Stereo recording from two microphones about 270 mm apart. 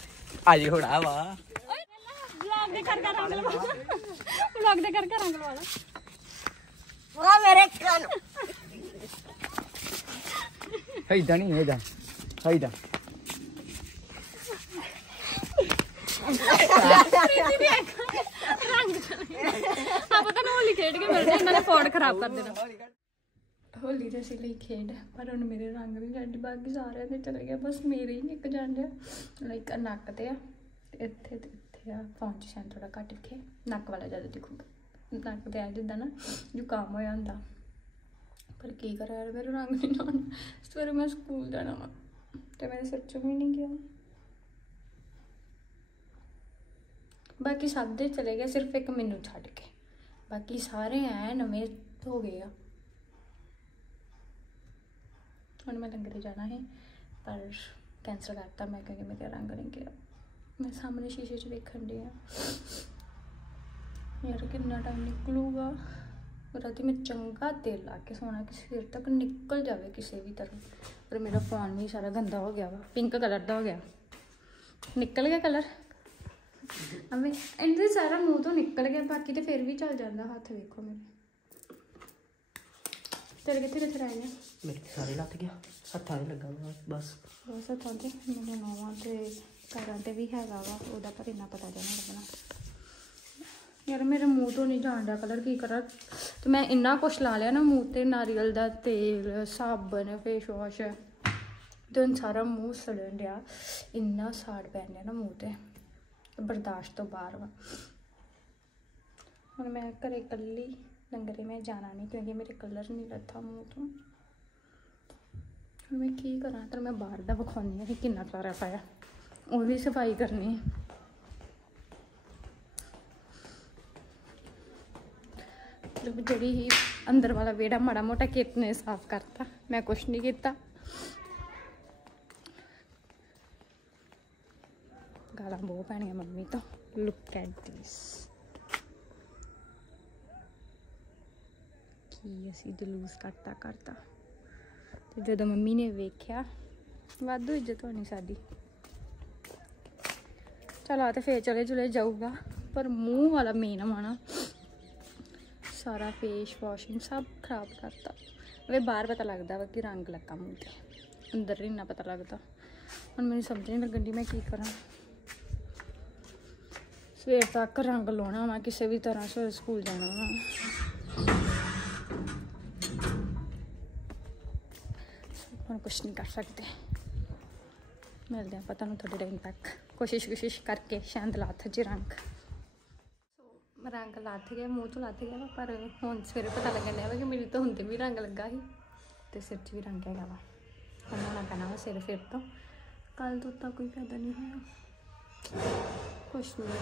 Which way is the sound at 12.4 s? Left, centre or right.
Centre.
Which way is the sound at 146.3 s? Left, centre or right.
Centre.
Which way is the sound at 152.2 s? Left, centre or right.
Centre.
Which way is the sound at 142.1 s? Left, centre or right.
Centre.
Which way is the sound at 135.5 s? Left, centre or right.
Centre.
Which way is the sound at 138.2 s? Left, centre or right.
Centre.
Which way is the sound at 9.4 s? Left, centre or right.
Centre.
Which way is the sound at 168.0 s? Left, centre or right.
Centre.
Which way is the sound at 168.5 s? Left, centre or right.
Centre.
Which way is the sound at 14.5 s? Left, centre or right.
Centre.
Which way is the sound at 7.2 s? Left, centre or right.
Centre.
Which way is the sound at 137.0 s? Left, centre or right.
Left.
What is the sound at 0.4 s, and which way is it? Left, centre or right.
Speech, centre.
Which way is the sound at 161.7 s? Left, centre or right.
Centre.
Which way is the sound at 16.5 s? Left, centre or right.
Centre.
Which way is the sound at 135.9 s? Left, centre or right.
Centre.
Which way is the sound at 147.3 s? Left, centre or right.
Centre.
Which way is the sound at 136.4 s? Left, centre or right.
Centre.